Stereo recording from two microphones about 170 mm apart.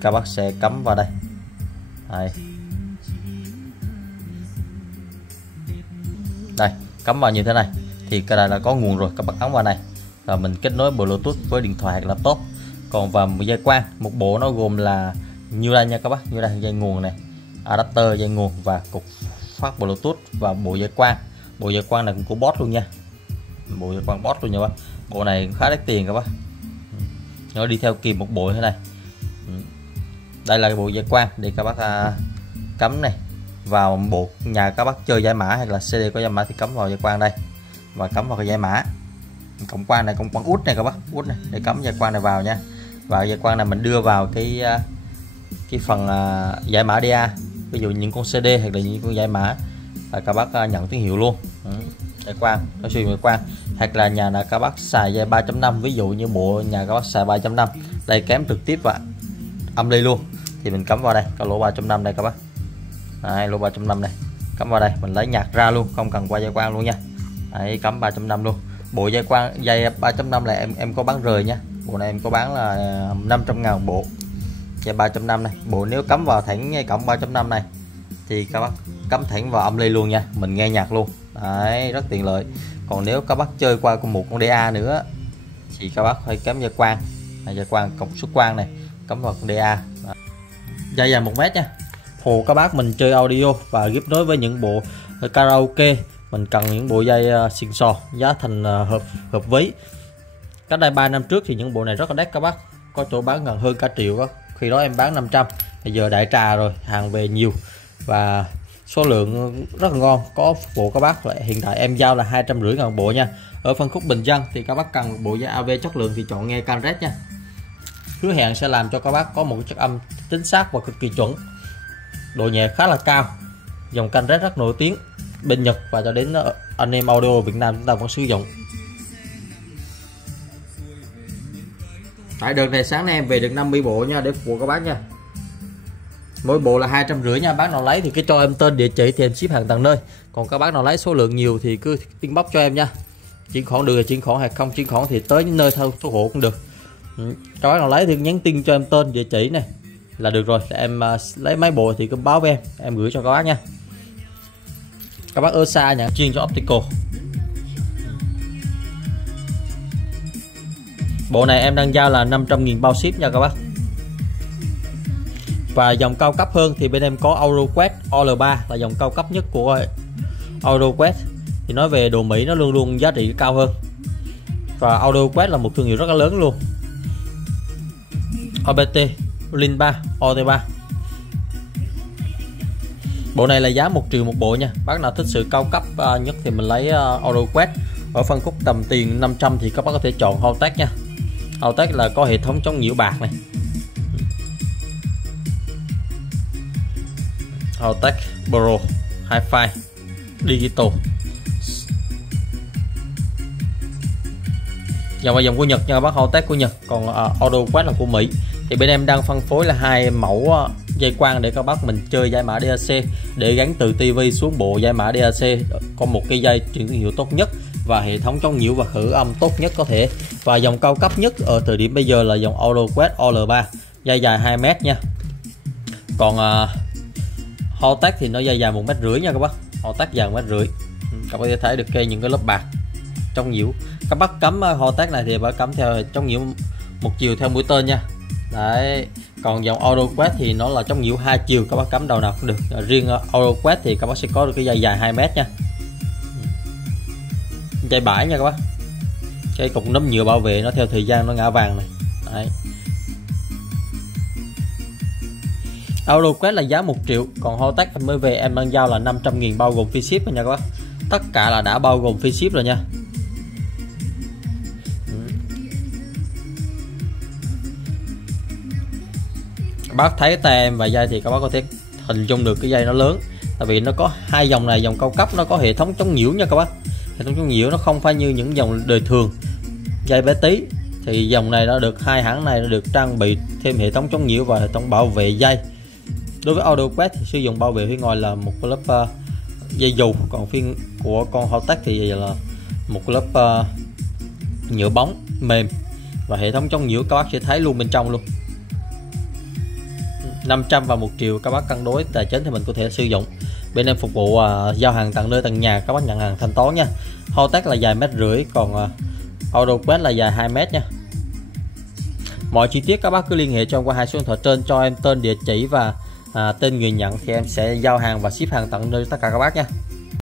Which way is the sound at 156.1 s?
30° left (ahead or behind).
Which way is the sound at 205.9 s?
30° left (ahead or behind).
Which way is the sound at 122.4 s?
40° left (ahead or behind).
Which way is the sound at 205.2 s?
30° left (ahead or behind).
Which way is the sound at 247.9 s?
35° left (ahead or behind).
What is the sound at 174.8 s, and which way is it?
Speech, 40° left (ahead or behind).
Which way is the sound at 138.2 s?
65° left (ahead or behind).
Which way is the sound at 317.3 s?
20° left (ahead or behind).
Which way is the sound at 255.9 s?
40° left (ahead or behind).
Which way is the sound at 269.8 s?
35° left (ahead or behind).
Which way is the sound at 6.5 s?
25° left (ahead or behind).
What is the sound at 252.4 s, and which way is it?
Speech, 35° left (ahead or behind).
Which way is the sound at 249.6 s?
35° left (ahead or behind).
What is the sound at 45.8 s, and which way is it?
A man's voice, 25° left (ahead or behind).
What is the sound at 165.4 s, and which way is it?
Speech, 40° left (ahead or behind).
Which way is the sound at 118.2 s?
45° left (ahead or behind).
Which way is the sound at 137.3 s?
25° left (ahead or behind).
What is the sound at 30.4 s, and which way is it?
Speech, 30° left (ahead or behind).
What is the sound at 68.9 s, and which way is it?
Speech, 10° left (ahead or behind).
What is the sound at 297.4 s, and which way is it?
Speech, 35° left (ahead or behind).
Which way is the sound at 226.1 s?
35° left (ahead or behind).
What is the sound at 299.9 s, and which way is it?
Music, 40° left (ahead or behind).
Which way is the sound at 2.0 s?
25° left (ahead or behind).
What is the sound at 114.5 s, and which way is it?
Speech, 35° left (ahead or behind).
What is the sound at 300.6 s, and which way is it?
Speech, 30° left (ahead or behind).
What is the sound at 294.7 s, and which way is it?
Speech, 40° left (ahead or behind).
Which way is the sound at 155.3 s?
50° left (ahead or behind).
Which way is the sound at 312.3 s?
35° left (ahead or behind).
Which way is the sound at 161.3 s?
35° left (ahead or behind).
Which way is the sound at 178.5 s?
40° left (ahead or behind).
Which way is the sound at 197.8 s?
35° left (ahead or behind).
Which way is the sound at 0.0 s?
25° left (ahead or behind).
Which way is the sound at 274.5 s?
40° left (ahead or behind).